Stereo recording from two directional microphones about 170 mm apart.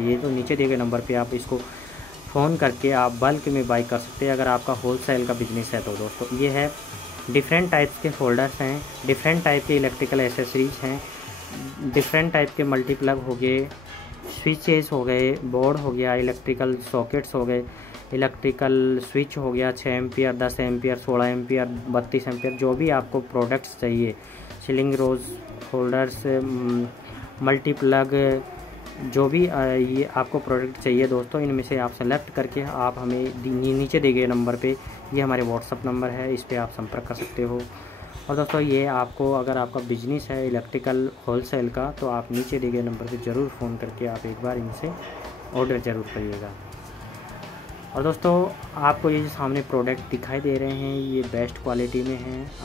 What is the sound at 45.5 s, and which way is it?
Speech, 15° left (ahead or behind).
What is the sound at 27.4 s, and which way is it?
Speech, 20° left (ahead or behind).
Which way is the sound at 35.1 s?
15° left (ahead or behind).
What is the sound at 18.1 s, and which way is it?
Speech, 15° left (ahead or behind).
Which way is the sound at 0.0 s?
15° left (ahead or behind).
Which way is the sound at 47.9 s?
15° left (ahead or behind).